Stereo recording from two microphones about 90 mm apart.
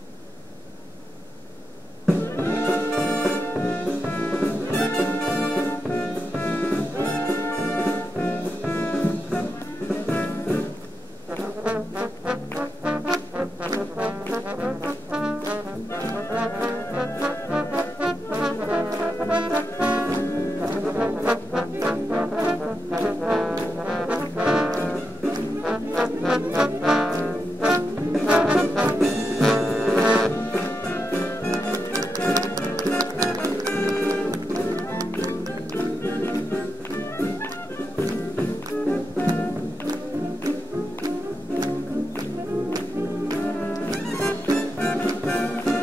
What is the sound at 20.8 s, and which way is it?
Brass instrument, 15° right (ahead or behind).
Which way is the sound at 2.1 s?
25° left (ahead or behind).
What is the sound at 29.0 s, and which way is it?
Music, centre (ahead or behind).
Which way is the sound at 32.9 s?
40° right (ahead or behind).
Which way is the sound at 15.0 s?
10° right (ahead or behind).